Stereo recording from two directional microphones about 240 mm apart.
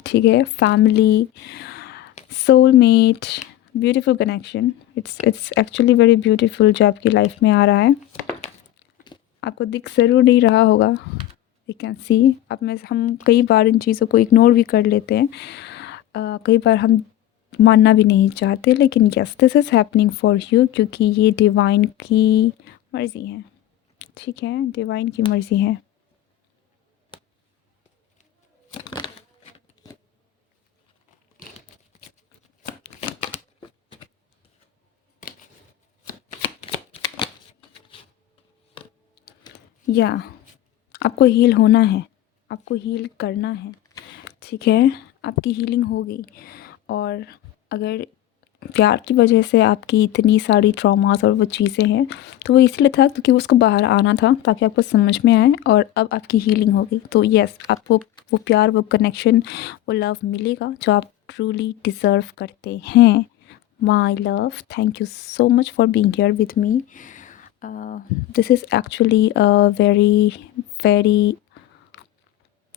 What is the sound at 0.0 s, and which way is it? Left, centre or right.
Speech, left.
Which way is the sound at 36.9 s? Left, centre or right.
Left.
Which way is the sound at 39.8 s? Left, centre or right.
Left.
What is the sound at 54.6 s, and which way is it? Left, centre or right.
Speech, left.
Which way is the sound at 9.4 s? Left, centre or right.
Left.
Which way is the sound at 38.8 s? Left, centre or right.
Left.